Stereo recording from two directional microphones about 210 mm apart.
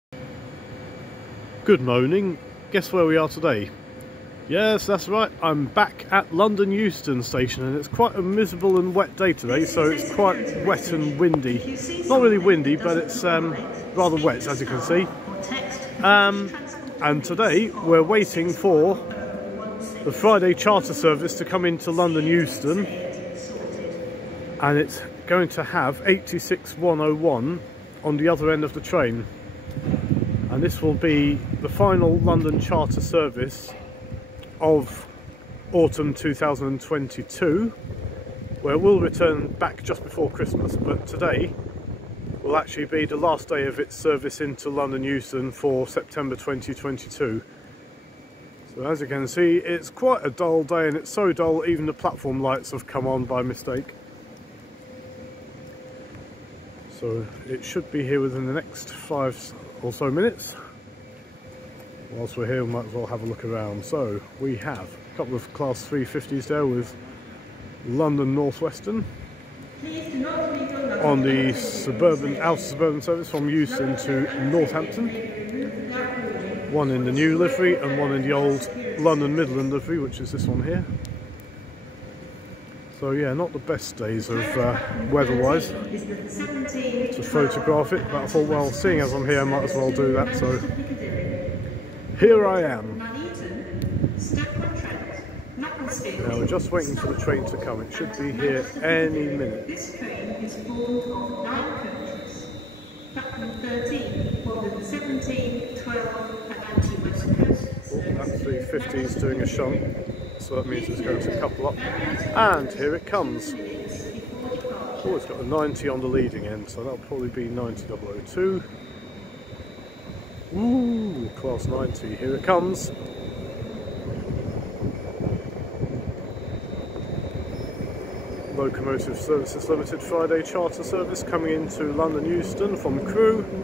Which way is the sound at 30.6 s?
10° left (ahead or behind).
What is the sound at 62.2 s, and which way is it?
Speech, 5° left (ahead or behind).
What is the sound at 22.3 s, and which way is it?
Speech, 10° left (ahead or behind).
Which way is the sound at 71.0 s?
5° left (ahead or behind).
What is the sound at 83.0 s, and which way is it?
Speech, 5° left (ahead or behind).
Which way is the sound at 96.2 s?
10° left (ahead or behind).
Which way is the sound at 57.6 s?
Centre (ahead or behind).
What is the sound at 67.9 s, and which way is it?
Speech, 10° left (ahead or behind).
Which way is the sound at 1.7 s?
Centre (ahead or behind).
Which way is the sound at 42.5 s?
5° left (ahead or behind).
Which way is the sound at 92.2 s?
5° left (ahead or behind).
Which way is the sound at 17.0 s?
5° left (ahead or behind).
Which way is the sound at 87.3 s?
10° left (ahead or behind).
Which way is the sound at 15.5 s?
10° left (ahead or behind).